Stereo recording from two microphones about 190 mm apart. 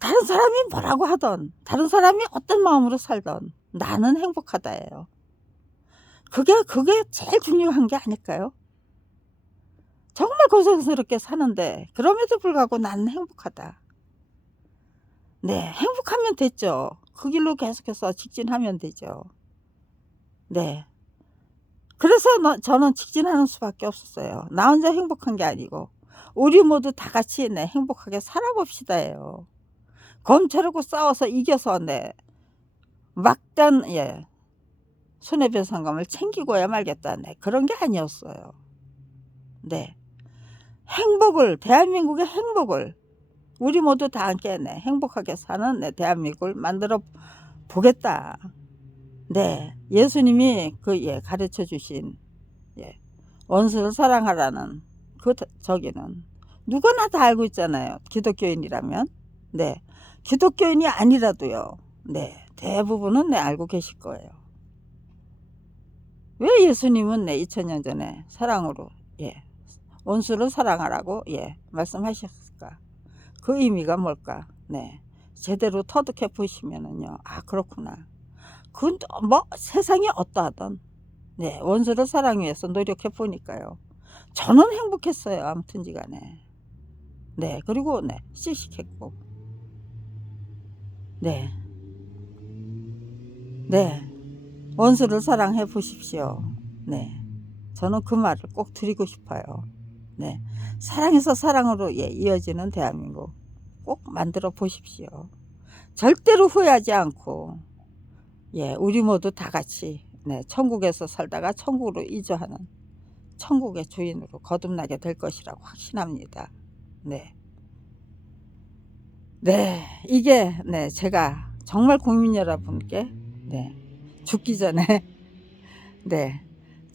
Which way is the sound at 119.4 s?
5° right (ahead or behind).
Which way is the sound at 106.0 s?
10° right (ahead or behind).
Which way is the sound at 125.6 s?
5° right (ahead or behind).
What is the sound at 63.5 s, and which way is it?
Speech, 10° right (ahead or behind).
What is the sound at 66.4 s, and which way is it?
Speech, 10° right (ahead or behind).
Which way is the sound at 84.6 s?
10° right (ahead or behind).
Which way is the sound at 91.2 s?
10° right (ahead or behind).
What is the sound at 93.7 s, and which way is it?
Speech, 10° right (ahead or behind).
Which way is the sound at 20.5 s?
10° right (ahead or behind).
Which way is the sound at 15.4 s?
10° right (ahead or behind).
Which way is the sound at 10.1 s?
10° right (ahead or behind).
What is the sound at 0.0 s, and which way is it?
Speech, 10° right (ahead or behind).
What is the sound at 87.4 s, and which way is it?
Speech, 10° right (ahead or behind).